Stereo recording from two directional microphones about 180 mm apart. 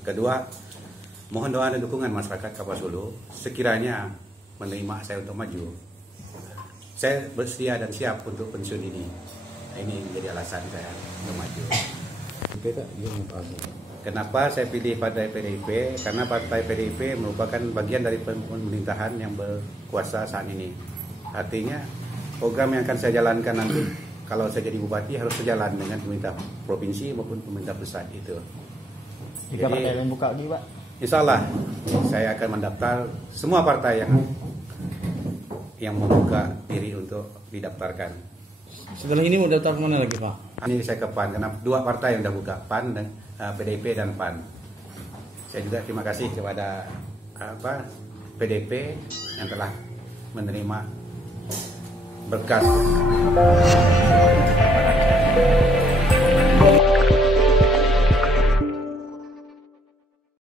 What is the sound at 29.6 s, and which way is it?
A man's voice, 25° left (ahead or behind).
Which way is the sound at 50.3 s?
10° right (ahead or behind).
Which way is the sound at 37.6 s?
5° right (ahead or behind).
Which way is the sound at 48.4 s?
10° right (ahead or behind).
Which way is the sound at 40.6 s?
10° right (ahead or behind).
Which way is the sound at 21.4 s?
15° right (ahead or behind).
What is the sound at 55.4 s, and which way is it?
Speech, centre (ahead or behind).